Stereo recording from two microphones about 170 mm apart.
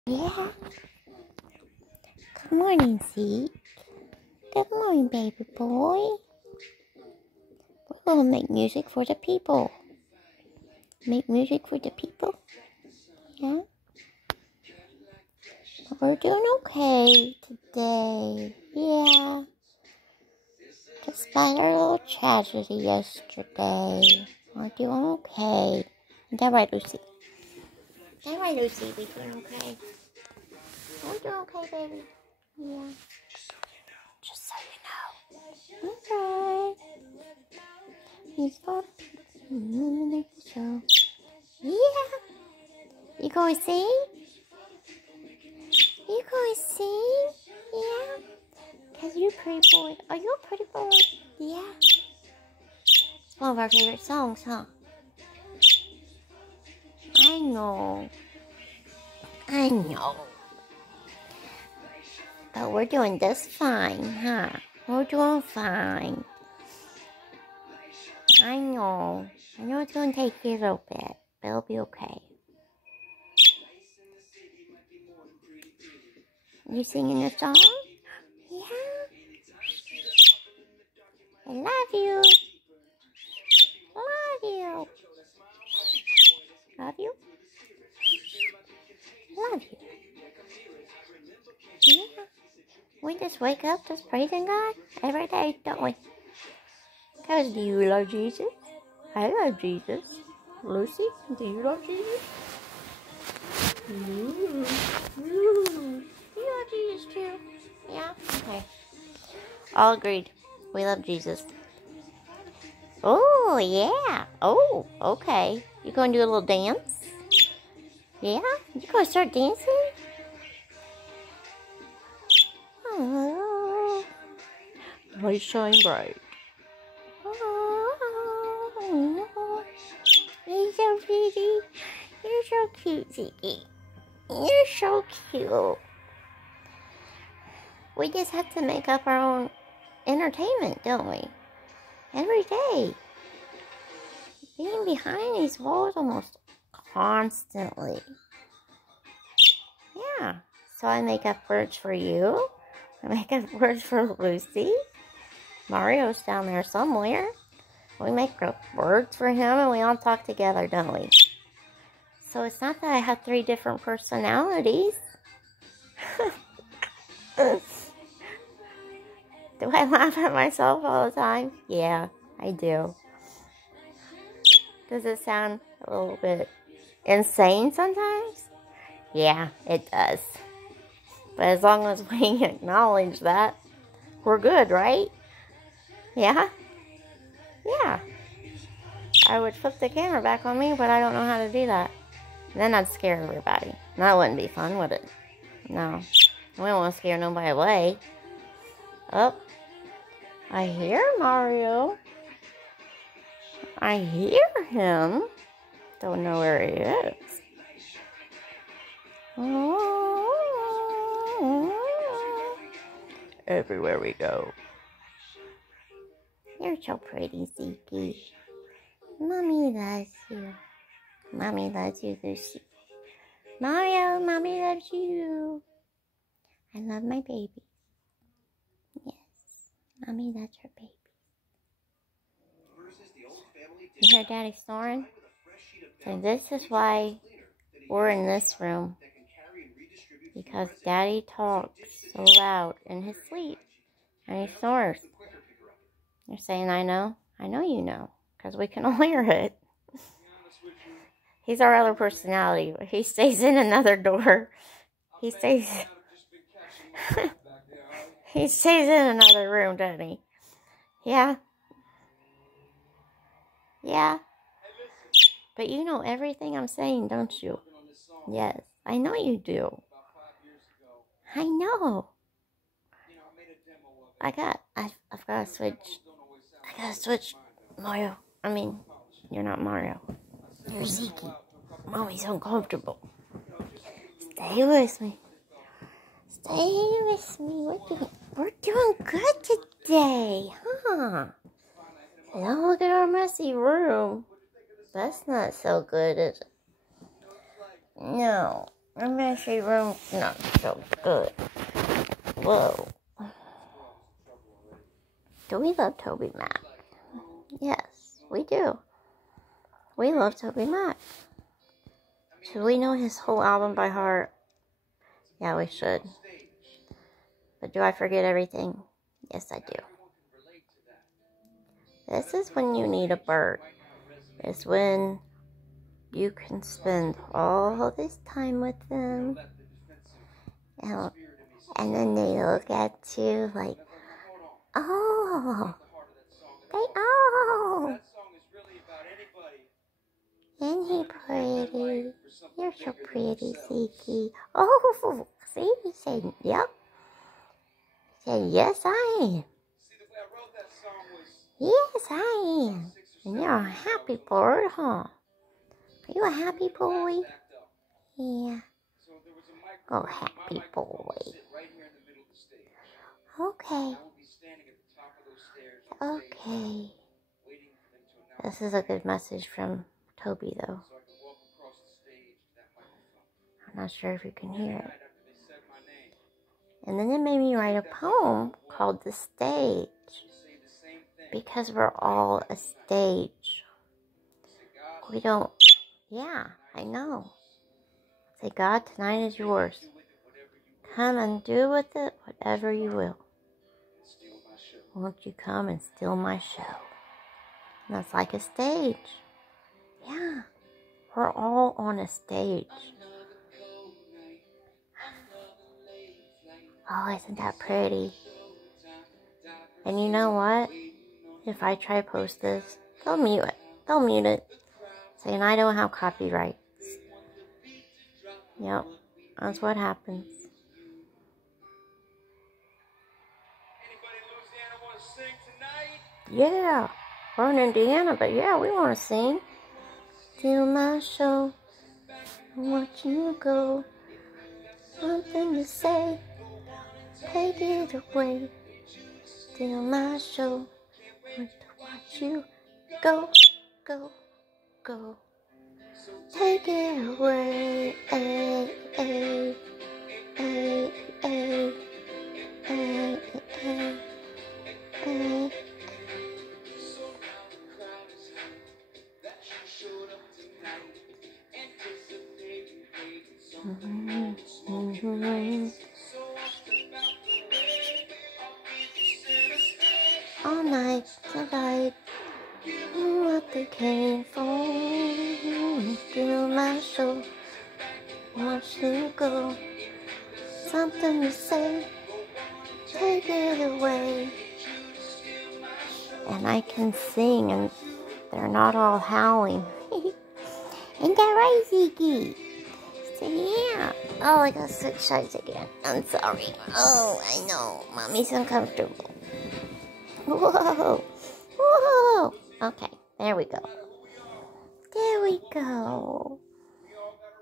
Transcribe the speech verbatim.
Yeah. Good morning, Zeke. Good morning, baby boy. We're gonna make music for the people. Make music for the people. Yeah. But we're doing okay today. Yeah. Despite our little tragedy yesterday, we're doing okay. Is that right, Lucy? Is that right, Lucy? We're doing okay. We're doing okay, baby. Yeah. Just so you know. Okay. He's got the show. Yeah. You going to sing? You going to sing? Yeah. Because you're a pretty boy. Are you a pretty boy? Yeah. It's one of our favorite songs, huh? I know. I know. But we're doing this fine, huh? We're doing fine. I know. I know it's going to take you a little bit, but it'll be okay. You singing a song? Yeah. I love you. Love you. Love you. Love you. Yeah. We just wake up just praising God every day, don't we? Because do you love Jesus? I love Jesus. Lucy, do you love Jesus? Mm-hmm. Mm-hmm. You love Jesus too? Yeah? Okay. All agreed. We love Jesus. Oh, yeah. Oh, okay. You going to do a little dance? Yeah? You going to start dancing? Oh, light shine bright. Oh, you're so pretty. You're so cute, Ziggy. You're so cute. We just have to make up our own entertainment, don't we? Every day. Being behind these walls almost constantly. Yeah. So I make up words for you. I make up words for Lucy. Mario's down there somewhere. We make words for him and we all talk together, don't we? So it's not that I have three different personalities. Do I laugh at myself all the time? Yeah, I do. Does it sound a little bit insane sometimes? Yeah, it does. But as long as we acknowledge that, we're good, right? Yeah? Yeah. I would flip the camera back on me, but I don't know how to do that. And then I'd scare everybody. And that wouldn't be fun, would it? No. We don't want to scare nobody away. Oh. I hear Mario. I hear him. Don't know where he is. Oh. Everywhere we go. You're so pretty, Zeke. Mommy loves you. Mommy loves you, Lucy. Mario, Mommy loves you. I love my baby. Yes. Mommy loves her baby. You hear Daddy snoring? And this is why we're in this room. Because Daddy talks so loud in his sleep. And he snores. You're saying, I know? I know you know. Because we can all hear it. He's our other personality. He stays in another door. He stays... he stays in another room, doesn't he? Yeah? Yeah? But you know everything I'm saying, don't you? Yes. I know you do. I know. I got, I, I've got to switch, I gotta switch Mario, I mean, you're not Mario, you're Zeke. Mommy's uncomfortable. Stay with me. Stay with me. We're doing, we're doing good today, huh? Don't look at our messy room. That's not so good, is it? No, our messy room's not so good. Whoa. Do we love Toby Mac? Yes, we do. We love Toby Mac. Should we know his whole album by heart? Yeah, we should. But do I forget everything? Yes, I do. This is when you need a bird. It's when you can spend all this time with them. And, and then they look at you like, oh, they oh. Isn't he pretty? You're so pretty, Zeke. Oh, see, he said, yep. He said, yes, I am. Yes, I am. And you're a happy bird, huh? Are you a happy boy? Yeah. Oh, happy boy. Okay. Okay. This is a good message from Toby, though. I'm not sure if you can hear it. And then it made me write a poem called The Stage. Because we're all a stage. We don't... Yeah, I know. Say, God, tonight is yours. Come and do with it whatever you will. Won't you come and steal my show? And that's like a stage. Yeah, we're all on a stage. Oh, isn't that pretty? And you know what? If I try to post this, they'll mute it. They'll mute it. Saying I don't have copyrights. Yep, that's what happens. Yeah, we're in Indiana, but yeah, we want to sing. Steal my show, I'm watching you go. Something to say, take it away. Steal my show, I want to watch you go, go, go. Take it away, ay, ay, ay, ay, ay, ay, ay. Mm-hmm. Mm-hmm. All night, tonight, what they came for. Steal my show, watch you go. Something to say, take it away. And I can sing, and they're not all howling. Ain't that right, Zeke? So yeah. Oh, I gotta switch sides again. I'm sorry. Oh, I know. Mommy's uncomfortable. Whoa. Whoa. Okay, there we go. There we go.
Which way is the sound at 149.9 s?
15° right (ahead or behind).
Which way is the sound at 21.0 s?
30° left (ahead or behind).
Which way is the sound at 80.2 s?
25° left (ahead or behind).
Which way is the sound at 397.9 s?
5° left (ahead or behind).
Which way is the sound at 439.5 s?
Centre (ahead or behind).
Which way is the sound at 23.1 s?
25° left (ahead or behind).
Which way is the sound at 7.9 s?
35° left (ahead or behind).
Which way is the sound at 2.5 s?
40° left (ahead or behind).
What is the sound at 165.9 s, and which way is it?
Music, 10° right (ahead or behind).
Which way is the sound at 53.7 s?
20° left (ahead or behind).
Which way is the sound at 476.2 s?
5° left (ahead or behind).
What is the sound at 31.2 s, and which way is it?
A child's voice, 20° right (ahead or behind).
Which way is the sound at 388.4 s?
10° left (ahead or behind).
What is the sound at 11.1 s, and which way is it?
A child's voice, 30° left (ahead or behind).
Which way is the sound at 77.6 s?
10° right (ahead or behind).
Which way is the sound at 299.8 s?
5° left (ahead or behind).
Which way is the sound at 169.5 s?
10° right (ahead or behind).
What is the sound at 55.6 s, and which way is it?
Bird, 25° left (ahead or behind).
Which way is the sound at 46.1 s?
Centre (ahead or behind).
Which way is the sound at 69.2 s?
5° right (ahead or behind).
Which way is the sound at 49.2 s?
15° left (ahead or behind).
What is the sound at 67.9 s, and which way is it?
Music, 25° left (ahead or behind).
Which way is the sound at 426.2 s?
10° left (ahead or behind).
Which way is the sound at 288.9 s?
Centre (ahead or behind).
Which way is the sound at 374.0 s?
10° left (ahead or behind).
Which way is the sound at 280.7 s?
25° right (ahead or behind).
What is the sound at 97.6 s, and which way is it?
Speech, centre (ahead or behind).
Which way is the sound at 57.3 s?
10° left (ahead or behind).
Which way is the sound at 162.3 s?
10° right (ahead or behind).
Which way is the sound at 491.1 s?
Centre (ahead or behind).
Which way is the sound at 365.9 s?
5° left (ahead or behind).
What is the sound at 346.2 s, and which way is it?
Speech, 20° right (ahead or behind).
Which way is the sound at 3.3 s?
25° left (ahead or behind).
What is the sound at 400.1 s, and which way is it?
Speech, 5° left (ahead or behind).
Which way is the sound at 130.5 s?
10° right (ahead or behind).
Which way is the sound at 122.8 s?
5° right (ahead or behind).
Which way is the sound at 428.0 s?
20° left (ahead or behind).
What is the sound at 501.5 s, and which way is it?
Babbling, 15° right (ahead or behind).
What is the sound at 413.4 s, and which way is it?
Music, 10° left (ahead or behind).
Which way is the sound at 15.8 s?
25° left (ahead or behind).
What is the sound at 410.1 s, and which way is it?
Speech, 10° left (ahead or behind).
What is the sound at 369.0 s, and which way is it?
A woman's voice, 10° left (ahead or behind).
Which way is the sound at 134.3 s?
Centre (ahead or behind).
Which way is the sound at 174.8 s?
10° right (ahead or behind).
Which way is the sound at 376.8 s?
10° left (ahead or behind).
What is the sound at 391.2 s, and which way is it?
Speech, 30° left (ahead or behind).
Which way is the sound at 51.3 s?
5° left (ahead or behind).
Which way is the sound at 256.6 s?
5° right (ahead or behind).